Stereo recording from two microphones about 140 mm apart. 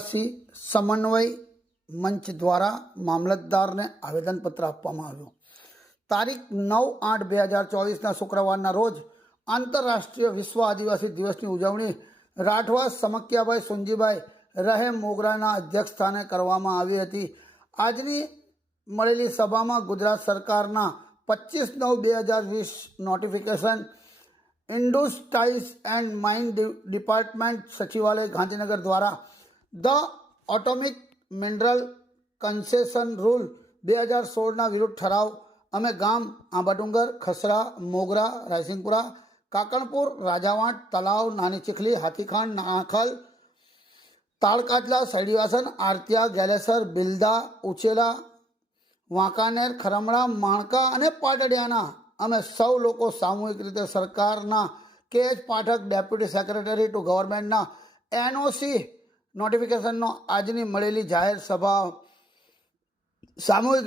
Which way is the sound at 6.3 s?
10° left (ahead or behind).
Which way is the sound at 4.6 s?
35° left (ahead or behind).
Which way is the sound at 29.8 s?
30° left (ahead or behind).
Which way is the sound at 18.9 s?
15° left (ahead or behind).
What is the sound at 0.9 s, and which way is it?
Speech, 10° left (ahead or behind).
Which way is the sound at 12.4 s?
15° left (ahead or behind).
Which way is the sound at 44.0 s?
30° left (ahead or behind).